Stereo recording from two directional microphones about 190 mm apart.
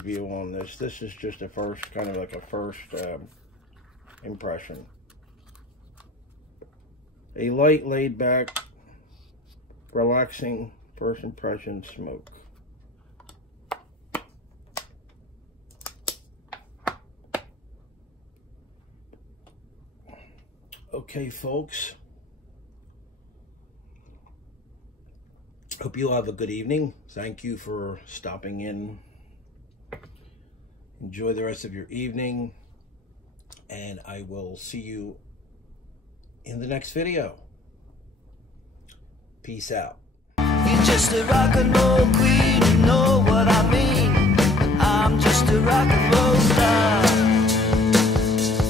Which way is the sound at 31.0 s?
45° left (ahead or behind).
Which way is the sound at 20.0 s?
30° left (ahead or behind).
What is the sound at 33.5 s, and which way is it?
Speech, 40° left (ahead or behind).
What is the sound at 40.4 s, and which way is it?
Music, centre (ahead or behind).